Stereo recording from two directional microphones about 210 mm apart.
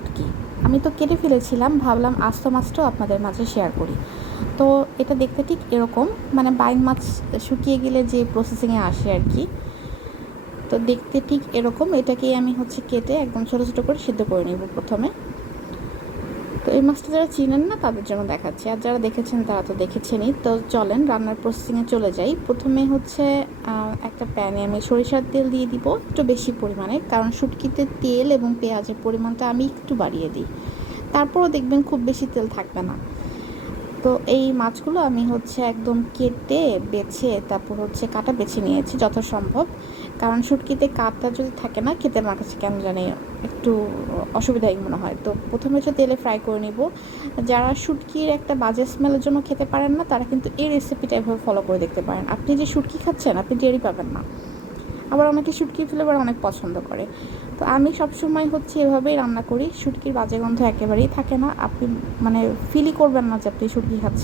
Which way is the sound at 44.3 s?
30° right (ahead or behind).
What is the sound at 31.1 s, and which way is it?
Speech, 30° right (ahead or behind).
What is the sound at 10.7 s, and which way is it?
A woman's voice, 30° right (ahead or behind).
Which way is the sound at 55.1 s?
20° right (ahead or behind).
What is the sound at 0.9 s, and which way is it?
A woman's voice, 25° right (ahead or behind).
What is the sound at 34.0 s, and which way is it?
Speech, 30° right (ahead or behind).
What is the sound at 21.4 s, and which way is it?
Speech, 25° right (ahead or behind).